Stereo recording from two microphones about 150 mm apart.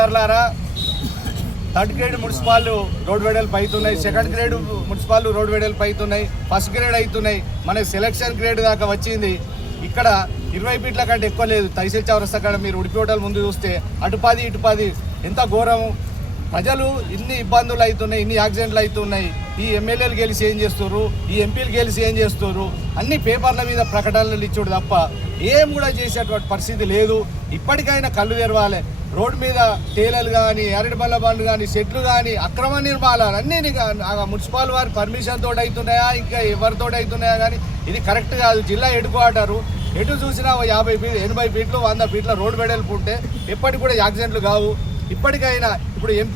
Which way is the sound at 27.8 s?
25° right (ahead or behind).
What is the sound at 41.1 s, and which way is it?
Speech, 25° right (ahead or behind).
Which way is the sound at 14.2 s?
25° right (ahead or behind).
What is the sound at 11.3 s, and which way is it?
Speech, 20° right (ahead or behind).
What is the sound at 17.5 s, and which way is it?
Speech, 20° right (ahead or behind).